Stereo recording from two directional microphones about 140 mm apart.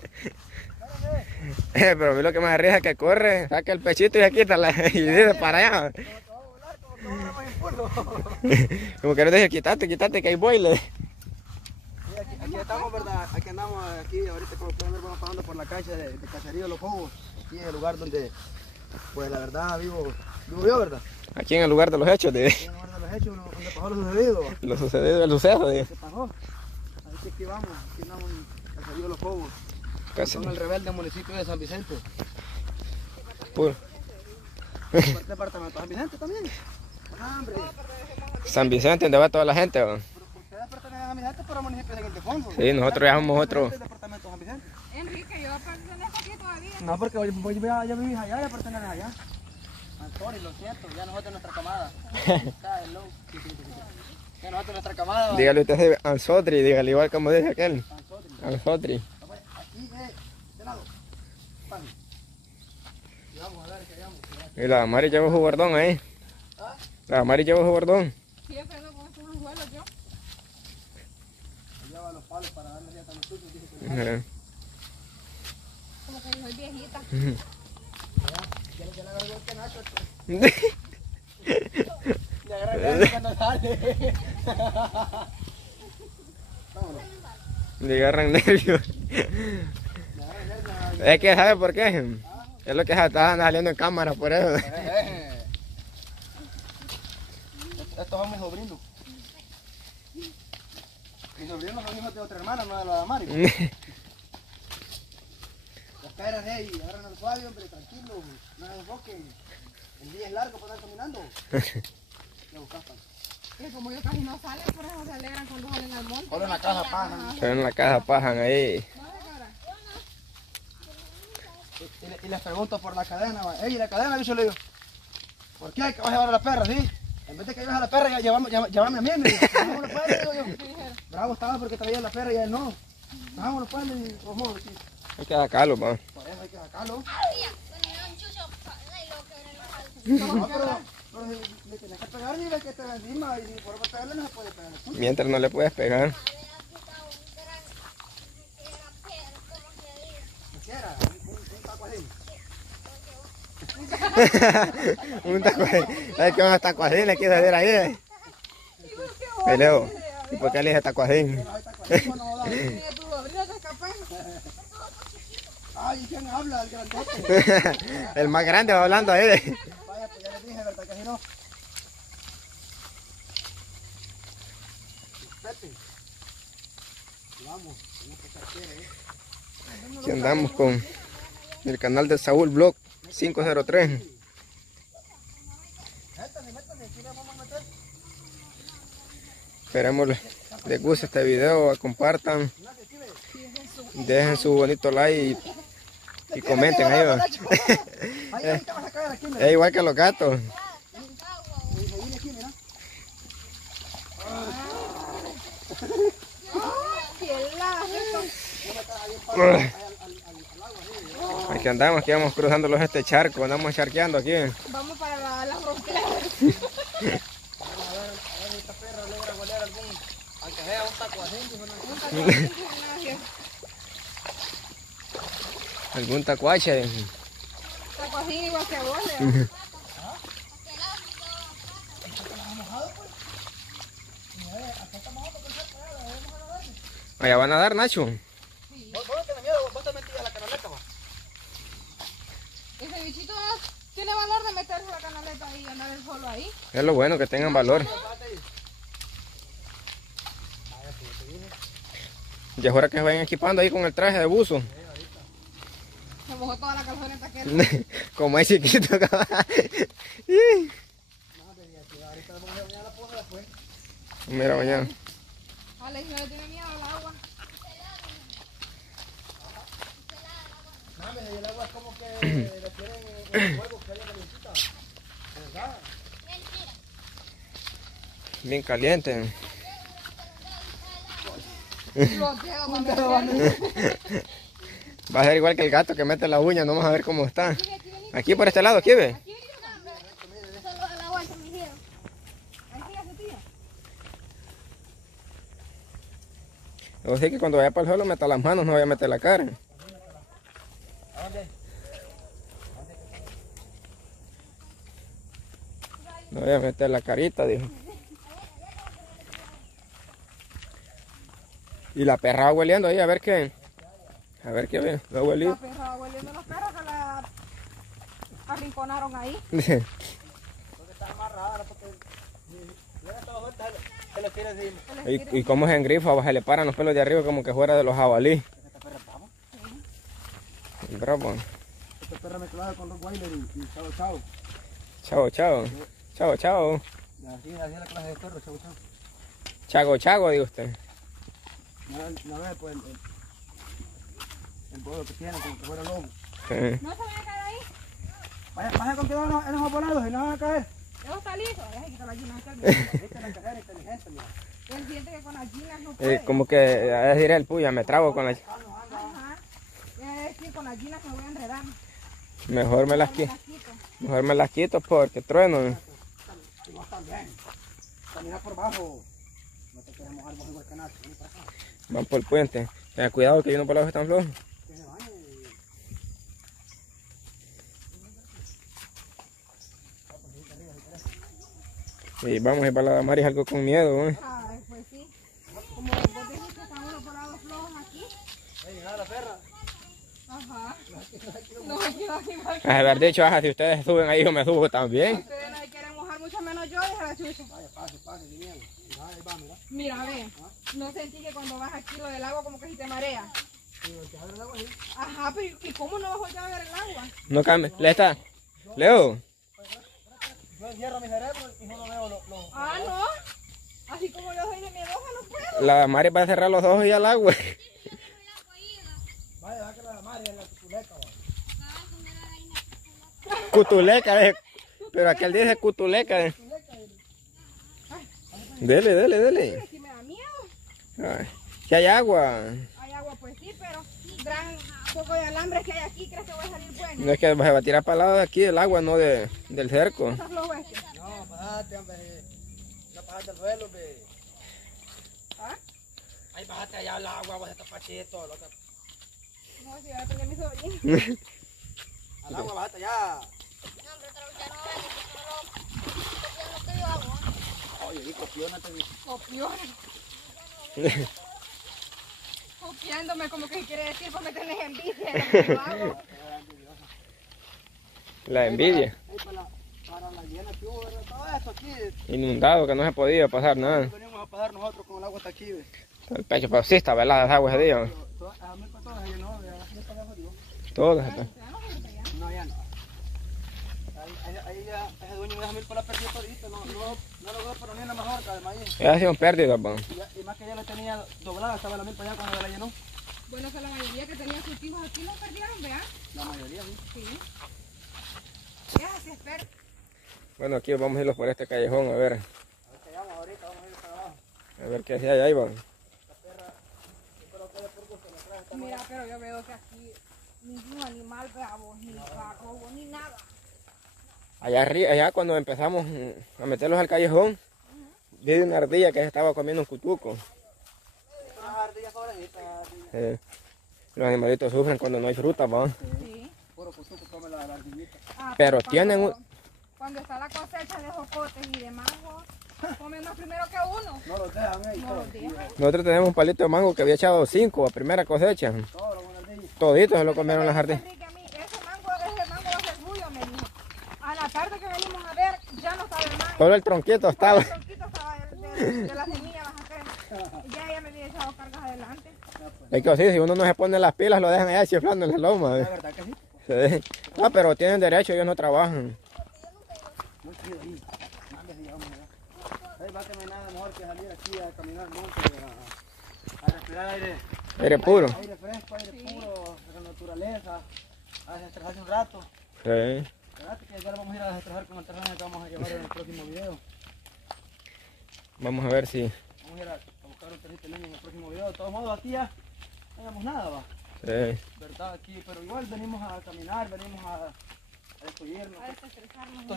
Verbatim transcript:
Eh, pero a mí lo que me arriesga es que corre, saca el pechito y se quita la, y dice para allá. Como que no te dije, quítate, quítate que hay boiler. Sí, aquí, aquí estamos, ¿verdad? Aquí andamos, aquí ahorita como pueden ver, vamos pasando por la cancha de, de Caserío Los Jogos. Aquí es el lugar donde, pues la verdad, vivo, vivo yo, ¿verdad? Aquí en el lugar de los hechos, de... Aquí en el lugar de los hechos, donde pasó lo sucedido. Lo sucedido, el suceso, de... ¿Qué pasó? Así que aquí vamos, aquí andamos en Caserío Los Jogos. Son el rebelde municipio de San Vicente. Puro. ¿Departamento San Vicente también? Ah, hombre. San Vicente, donde va toda la gente, ¿no? Ustedes pertenecen a San Vicente, pero municipio de Ildefonso. Sí, nosotros ya somos otro. Departamento San Vicente. Enrique, yo pertenezco aquí todavía. No, porque hoy ya vivís allá, ya perteneces allá. Sorry, lo siento, ya nosotros nuestra camada. Ya nosotros nuestra camada. Dígale usted Ansotri, dígale igual como dice aquel. Ansotri. Aquí es, de este lado. Vamos a ver que vamos. Y la Mari lleva su guardón ahí. ¿Ah? La Mari lleva su guardón. Sí, yo creo con estos anzuelos yo. Lleva los palos para darle ya a los tuyos. Como que yo soy viejita. ¿Quieres que le haga algo que Nacho? Le agarra el cuando sale. Vámonos. Le agarran nervios. Es que ¿sabe por qué? Es lo que está saliendo en cámara, por eso. Estos son mis sobrinos. Mis sobrinos son hijos de otra hermana, no de la de Mari. Las caeras de ahí, agarran al suave, hombre, tranquilo. No se enfoquen. El día es largo para estar caminando. Ya buscas pan. Que como ellos casi no salen, por eso se alegran cuando salen al monte. Solo en la caja pajan. Solo en la caja pajan ahí. Y, y, y les pregunto por la cadena, ey, la cadena, yo le digo, ¿por qué hay que vas a llevar a la perra, sí? En vez de que lleves a la perra, llevame, llevame a mí, me dice, no, no puede, digo yo. Bravo estaba porque traía la perra y él no. No, no puede, ni cómo. Hay que sacarlo, man. Por eso hay que sacarlo. No, pero, pero si le tienes que pegar, ni ves que te va encima, y por pegarle no se puede pegar. Mientras no le puedes pegar. ¿Qué era? Un taco así. Un taco así. ¿Sabes qué más taco así le quiere salir ahí? Peleo. ¿Y por qué le dije tacuajín? Ay, ¿quién habla? El grandote. El más grande va hablando ahí. Vaya, pues ya les dije, ¿verdad que si no? Pepe. Vamos, aquí andamos con el canal de Saúl Vlog cinco cero tres. Esperemos les guste este video, compartan, dejen su bonito like y, y comenten ahí. Va. Es, es igual que los gatos. Aquí andamos, aquí vamos cruzando los este charco, andamos charqueando aquí. Vamos para la, la frontera. Vamos a ver, a ver si esta perra logra golear algún, aunque sea un tacuajín, un tacuajín. Algún tacuache. Tacuajín igual que vos, ¿eh? ¿Ah? ¿Está mojado, pues? Acá está mojado porque está pegado, vamos a nadar. Allá van a dar, Nacho. Sí. Vos no tenés miedo, vos te metís a la canaleta, va. Ese bichito tiene valor de meterse a la canaleta y andar el solo ahí. Es lo bueno, que tengan valor. Ya es hora que se vayan equipando ahí con el traje de buzo. Se mojó toda la calzoneta que era. Como es chiquito. Mira, mañana. Alex no le tiene miedo al agua. No, el agua es como que le quieren un fuego que haya calientita. ¿Verdad? Bien caliente. Va a ser igual que el gato que mete la uña, no vamos a ver cómo está. Aquí por este lado, aquí ve. O sea que cuando vaya para el suelo meta las manos, no vaya a meter la cara. ¿A dónde? No voy a meter la carita, dijo. Y la perra va hueleando ahí, a ver qué. A ver qué ve. Va hueliendo. La perra va hueliendo los perros que la arrinconaron ahí. Porque está amarrada, porque se le tira encima. ¿Y, y cómo es en grifo? Se le paran los pelos de arriba como que fuera de los jabalí. ¿Esta perra es bravo? Sí. Bravo. Esta perra mezclada con Rottweiler y, y chao, chao. Chao, chao. Sí. Chao, chao. Así, así es la clase de perro, chao, chao. Chago, chago, digo usted. No, no ve, pues, el, el, el bolo que tiene, como que fuera lobo. Sí. ¿No se van a caer ahí? Vaya, vaya con cuidado en los volados y no van a caer. Eso está listo, deja quitar las ginas. Esta es la carrera inteligente, mira. Él siente que con las ginas no puede. Eh, como que, a decir el puya, me trago con las... Ajá. Es decir, con las ginas me voy a enredar. Mejor me las quito. Mejor me las quito porque trueno. Y vos también. Camina por bajo. No te quieres mojar vos igual que nadie. Van por el puente. Ten cuidado que hay unos volados que están flojos. Y vamos a ir para la Damaris algo con miedo, ¿eh? Ah, pues sí. Como vos dijiste que están unos volados flojos aquí. Ven, a la perra. Ajá. No me quiero animar. A haber dicho, ajá, si ustedes suben ahí yo me subo también. Si ustedes no quieren mojar mucho menos yo, deja la chucha. Vaya, pase, pase, sin miedo. Ahí va, mira. Mira, ve. ¿No sentí que cuando vas aquí lo del agua como que si te marea? Sí, volteas a ver el agua, sí. Ajá, pero ¿y cómo no vas a voltear a ver el agua? No cambia. ¿Le está? Leo. Yo encierro mi cerebro y no lo veo. Lo, lo, ah, lo ¿no? Así como yo soy de miedosa no puedo. La Damaris va a cerrar los ojos y al agua. Vaya, deja que la Damaris es la cutuleca. Cutuleca, es, pero aquel dice cutuleca. Es. Dele, dele, dele. Aquí me da miedo. Ay, que hay agua. Hay agua, pues sí, pero gran poco de alambre que hay aquí, ¿crees que voy a salir bueno? No es que se va a tirar para el lado de aquí el agua, no de, del cerco. No, pasate, hombre. No pasate al suelo, hombre. ¿Ah? Ahí pasate allá al agua, vos estás pachito, loca. No, si voy a tener mi sobrino. Al agua, bájate allá. No, hombre, pero ya no vale, yo solo copión lo que yo hago. Oye, y copiónate. Copión. Copiándome como que quiere decir porque tenés envidia de lo que yo hago. La envidia. Para, para la llena que hubo, todo esto aquí. Inundado, que no se podía pasar nada. Venimos a pasar nosotros con el agua hasta aquí. El pecho pausista, ¿verdad? Las aguas de Dios. A mí para todas se llenó, todas. No, ya no. Ahí, ahí ya, ese dueño de mil por la perdió todito, no, no, no logró por ni en la majorca del maíz. Ya ha sido un pérdida, pa. Y, y más que ya la tenía doblada, estaba la mil para allá cuando la llenó. Bueno, que la mayoría que tenía sus hijos aquí lo perdieron, ¿verdad? La mayoría, sí. Sí. Ya, se espera. Bueno, aquí vamos a irlos por este callejón, a ver. A ver qué llegamos ahorita, vamos a ir para abajo. A ver qué hay ahí, va. La perra, espero que de por gusto me trae esta. Mira, pero yo veo que aquí ningún animal bravo, ni barrobo, ni nada. Allá arriba, allá cuando empezamos a meterlos al callejón, uh-huh. Vi una ardilla que se estaba comiendo un cutuco. Unas ardillas pobrecitas, ardillas. Sí. Los animalitos sufren cuando no hay fruta, ¿va? Sí. Puro cutuco come la, la ardillita. Ah, pero cuando, tienen un... Cuando está la cosecha de jocotes y de mango, comen más primero que uno. No los dejan ahí. No los dejan. Nosotros tenemos un palito de mango que había echado cinco a primera cosecha. Todo, toditos se lo comieron las ardillas. A la tarde que venimos a ver, ya no estaba el mango. Solo el tronquito estaba. El tronquito estaba de, de, de la semilla, vas a hacer. Ya ella me había echado cargas adelante. Es que sí, si uno no se pone las pilas, lo dejan allá chiflando en la loma. La verdad que sí. Sí. No, pero tienen derecho, ellos no trabajan. Muy chido ahí. Ahí va que no hay nada mejor que salir aquí a caminar monte, a, a respirar aire. Aire puro. Aire, aire fresco, aire sí. Puro, de la naturaleza. A desestresarse un rato. Sí. Que ya vamos a ir a desestresar con el terreno que vamos a llevar en el próximo video. Vamos a ver si... Vamos a ir a, a buscar un terreno en el próximo video. De todos modos aquí ya no tenemos nada, va. Sí. Verdad, aquí, pero igual venimos a caminar, venimos a, a destruirnos. A desestresarnos.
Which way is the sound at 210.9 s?
15° left (ahead or behind).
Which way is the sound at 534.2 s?
50° left (ahead or behind).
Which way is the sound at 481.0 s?
25° left (ahead or behind).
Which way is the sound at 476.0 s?
30° left (ahead or behind).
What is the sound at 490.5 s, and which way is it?
Speech, centre (ahead or behind).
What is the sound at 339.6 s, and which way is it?
Speech, 35° left (ahead or behind).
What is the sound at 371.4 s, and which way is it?
Speech, 35° left (ahead or behind).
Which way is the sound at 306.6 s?
35° left (ahead or behind).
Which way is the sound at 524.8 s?
45° left (ahead or behind).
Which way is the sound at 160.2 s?
5° left (ahead or behind).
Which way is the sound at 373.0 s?
60° left (ahead or behind).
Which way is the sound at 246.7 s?
20° left (ahead or behind).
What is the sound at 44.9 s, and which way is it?
Speech, 90° left.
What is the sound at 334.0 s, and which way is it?
Speech, 45° left (ahead or behind).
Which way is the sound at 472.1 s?
35° left (ahead or behind).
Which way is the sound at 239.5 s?
15° left (ahead or behind).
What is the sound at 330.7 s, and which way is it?
Speech, 25° left (ahead or behind).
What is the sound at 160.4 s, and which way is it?
Speech, 15° left (ahead or behind).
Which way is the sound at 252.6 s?
25° left (ahead or behind).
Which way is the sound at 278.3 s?
10° left (ahead or behind).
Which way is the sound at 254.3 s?
40° left (ahead or behind).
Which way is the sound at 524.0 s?
30° left (ahead or behind).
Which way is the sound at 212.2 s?
5° left (ahead or behind).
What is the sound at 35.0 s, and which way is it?
Speech, 5° right (ahead or behind).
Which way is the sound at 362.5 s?
35° left (ahead or behind).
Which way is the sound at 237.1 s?
25° left (ahead or behind).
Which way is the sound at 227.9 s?
15° left (ahead or behind).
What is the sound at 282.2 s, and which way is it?
Speech, 5° left (ahead or behind).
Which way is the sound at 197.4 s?
15° left (ahead or behind).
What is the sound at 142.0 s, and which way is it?
Speech, 20° left (ahead or behind).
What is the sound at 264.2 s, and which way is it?
Speech, 15° left (ahead or behind).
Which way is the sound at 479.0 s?
5° left (ahead or behind).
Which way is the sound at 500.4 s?
25° left (ahead or behind).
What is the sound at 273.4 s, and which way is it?
Speech, 10° left (ahead or behind).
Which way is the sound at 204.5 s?
10° left (ahead or behind).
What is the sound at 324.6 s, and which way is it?
Speech, 30° left (ahead or behind).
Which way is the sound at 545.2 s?
10° right (ahead or behind).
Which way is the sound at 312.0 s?
30° left (ahead or behind).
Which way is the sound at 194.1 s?
20° left (ahead or behind).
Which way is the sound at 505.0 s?
35° left (ahead or behind).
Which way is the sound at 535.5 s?
25° left (ahead or behind).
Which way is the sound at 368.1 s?
30° left (ahead or behind).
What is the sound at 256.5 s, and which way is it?
Speech, 35° right (ahead or behind).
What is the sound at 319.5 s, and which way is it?
Speech, 25° left (ahead or behind).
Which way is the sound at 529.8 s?
10° left (ahead or behind).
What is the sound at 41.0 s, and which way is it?
Speech, 5° left (ahead or behind).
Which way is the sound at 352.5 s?
25° left (ahead or behind).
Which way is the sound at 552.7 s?
30° left (ahead or behind).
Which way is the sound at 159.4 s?
15° left (ahead or behind).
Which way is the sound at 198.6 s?
10° left (ahead or behind).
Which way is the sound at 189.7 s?
20° left (ahead or behind).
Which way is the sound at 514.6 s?
40° left (ahead or behind).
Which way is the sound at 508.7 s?
5° left (ahead or behind).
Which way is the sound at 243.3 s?
15° right (ahead or behind).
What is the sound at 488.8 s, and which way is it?
A man's voice, 20° left (ahead or behind).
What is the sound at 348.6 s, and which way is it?
Speech, 10° left (ahead or behind).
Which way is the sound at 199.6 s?
30° left (ahead or behind).